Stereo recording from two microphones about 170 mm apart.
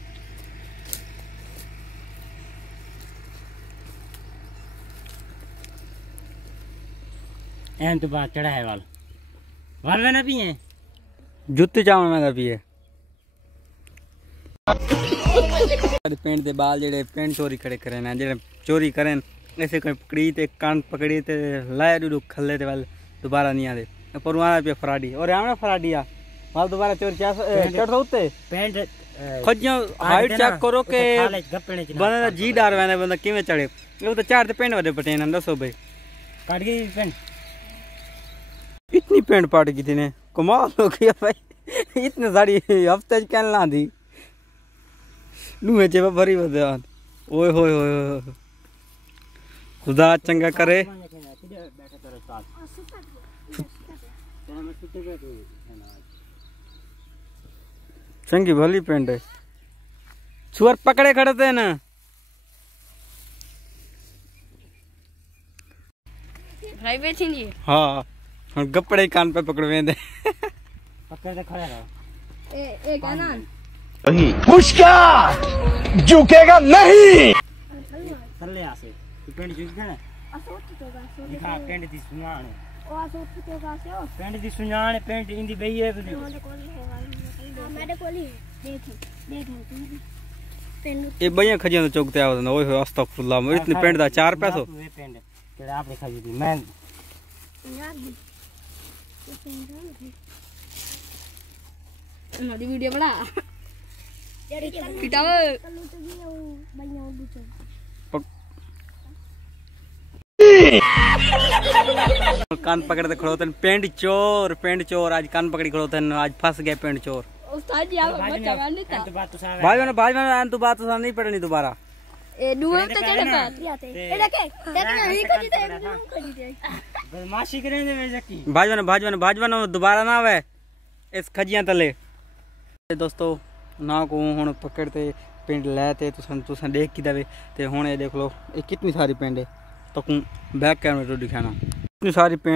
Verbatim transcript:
N तो बात चढ़ा है वाल वाल में ना पिए जुत्ते चावल में पिए पेंट दे बाल जेड़े पेंट चोरी करे करे ना जेड़े चोरी करें ऐसे कोई पकड़ी ते कान पकड़ी ते लाया डू खल्ले ते वाल दोबारा नहीं आते पर वहां पे फराडी और हमने फराडी आ वाल दोबारा चोरी चा चढ़ उते पेंट खज्जो हाइट चेक करो के बंदा जी डार वेने बंदा किवें चढ़े वो तो चार ते पेंट वडे पटे ना दसो भाई काट गई पेंट इतनी पेंट पाट की थी ने कमाल हो गया भाई इतने साड़ी हफ्ते च कहन ला दी लूहे चे भरी बदे ओए होए होए खुदा चंगा करे चंगी भली पेंट है सुअर पकड़े खड़े थे ना भाई बैठेंगे हाँ हम गप्पड़े कान पे पकड़वे दे पकड़ के खड़े रहो ए ए गाना नहीं मुश्किल झुकेगा नहीं चले आ से पेंट झुक गया असो तो गासो दिखा पेंट दी सुनाण ओ असो तो गासो पेंट दी सुनाण पेंट इंदी बई है मेरे कोली देख देख पेंट ए बइया खजिया तो चौक ते आवत ना ओए होए अस्तगफुरुल्लाह इतनी पेंट दा चार पैसो ये पेंट केड़ा आपने खजी दी मैं यार ये पेंट नोडी वीडियो बना पिटाव कान पकड़ते खड़ो थे पेंट चोर पेंट चोर आज कान पकड़ी खड़ो थे आज फंस गए पेंट चोर उस्ताद जी आप बच्चा नहीं था भाई बहन भाई बहन तू बात तो नहीं पड़नी दोबारा ए दुए तो चढ़े बात ए देखे देखना ही खजी थे खजी थे बदमाशी करे ने जकी भाई बहन भाई बहन भाई बहन दोबारा ना आवे इस खजियां तले दोस्तों ना को हुन पकड़ते पेंट लेते तुसन तुसन देख की दवे ते हुन ये देख लो ये कितनी सारी पेंट है तो बैक कैमरे तो दिखाना इतनी सारी पेंट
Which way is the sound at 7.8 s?
45° right (ahead or behind).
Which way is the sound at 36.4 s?
60° left (ahead or behind).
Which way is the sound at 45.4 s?
10° left (ahead or behind).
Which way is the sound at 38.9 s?
Centre (ahead or behind).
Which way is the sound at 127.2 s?
30° left (ahead or behind).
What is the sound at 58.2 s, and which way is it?
Speech, 10° left (ahead or behind).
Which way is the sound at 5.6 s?
40° left (ahead or behind).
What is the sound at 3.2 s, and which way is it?
Vehicle, 60° left (ahead or behind).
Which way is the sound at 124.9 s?
65° left (ahead or behind).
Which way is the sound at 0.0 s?
55° left (ahead or behind).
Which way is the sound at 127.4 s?
55° left (ahead or behind).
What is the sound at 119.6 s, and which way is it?
A man's voice, centre (ahead or behind).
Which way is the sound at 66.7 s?
40° left (ahead or behind).